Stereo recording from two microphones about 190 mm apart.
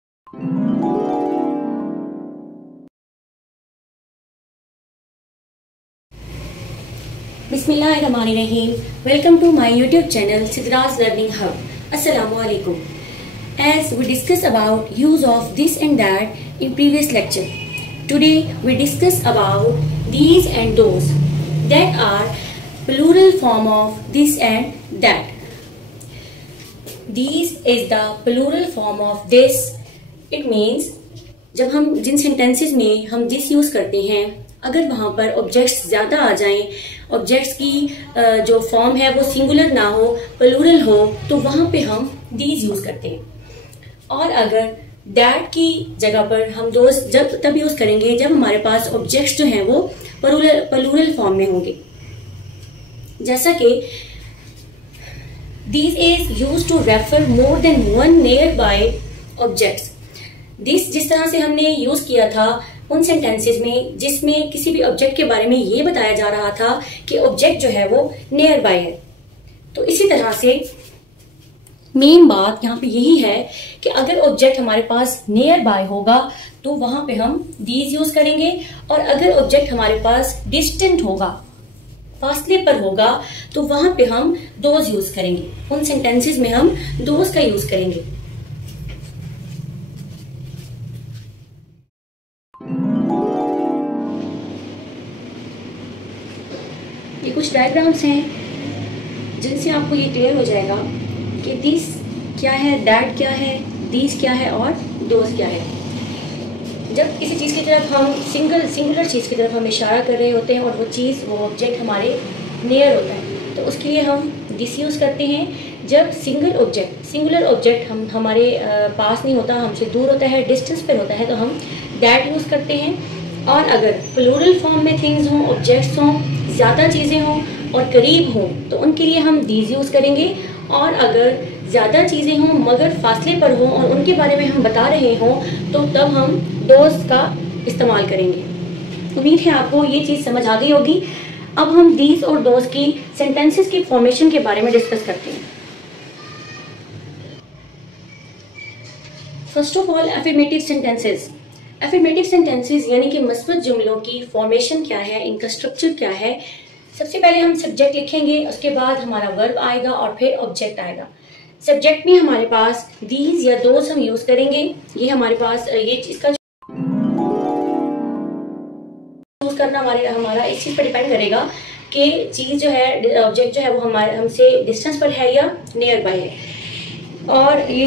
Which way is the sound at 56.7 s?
50° left (ahead or behind).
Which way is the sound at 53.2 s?
65° left (ahead or behind).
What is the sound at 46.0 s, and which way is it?
A woman's voice, 65° left (ahead or behind).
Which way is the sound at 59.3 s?
70° left (ahead or behind).